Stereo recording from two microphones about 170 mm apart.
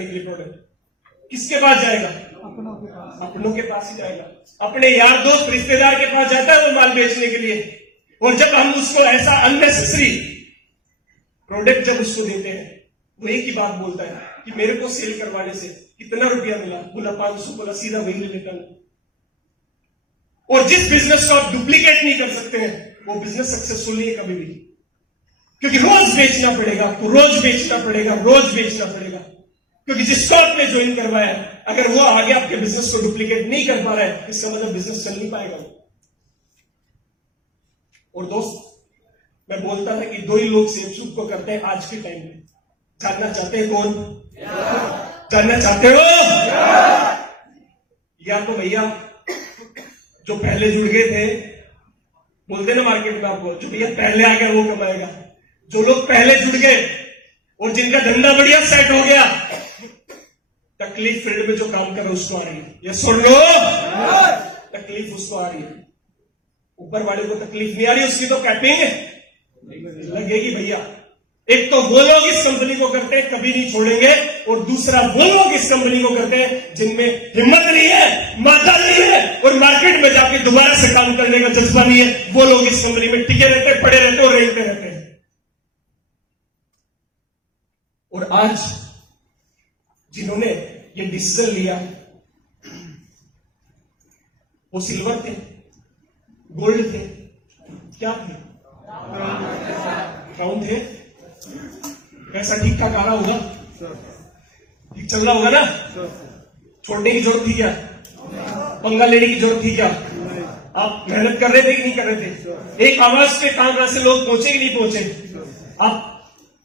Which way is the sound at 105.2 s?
65° left (ahead or behind).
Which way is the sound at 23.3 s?
65° left (ahead or behind).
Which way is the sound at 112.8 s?
70° left (ahead or behind).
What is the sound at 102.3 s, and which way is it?
A man's voice, 65° left (ahead or behind).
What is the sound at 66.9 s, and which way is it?
A man's voice, 65° left (ahead or behind).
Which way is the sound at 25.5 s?
65° left (ahead or behind).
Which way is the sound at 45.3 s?
65° left (ahead or behind).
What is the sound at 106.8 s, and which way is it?
A man's voice, 65° left (ahead or behind).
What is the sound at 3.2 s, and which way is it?
A man's voice, 70° left (ahead or behind).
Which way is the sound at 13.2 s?
70° left (ahead or behind).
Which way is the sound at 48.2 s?
65° left (ahead or behind).